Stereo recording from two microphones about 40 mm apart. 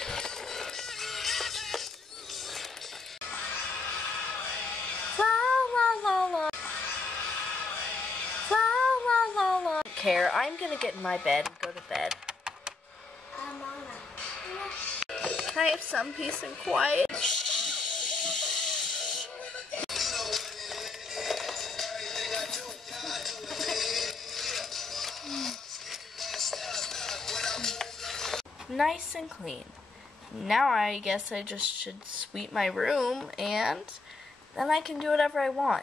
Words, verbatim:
Care. I'm gonna get in my bed and go to bed. Can I have some peace and quiet? Shh. Nice and clean. Now I guess I just should sweep my room and then I can do whatever I want.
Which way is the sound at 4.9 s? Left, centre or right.
Left.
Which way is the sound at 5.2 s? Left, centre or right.
Centre.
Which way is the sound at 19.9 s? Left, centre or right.
Centre.